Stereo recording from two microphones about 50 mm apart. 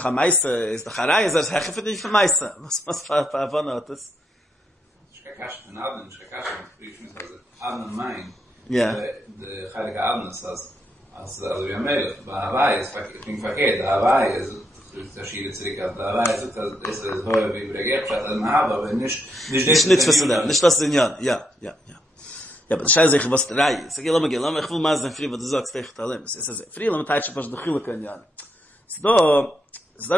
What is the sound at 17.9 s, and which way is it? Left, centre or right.
A man's voice, centre.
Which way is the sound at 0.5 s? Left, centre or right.
Centre.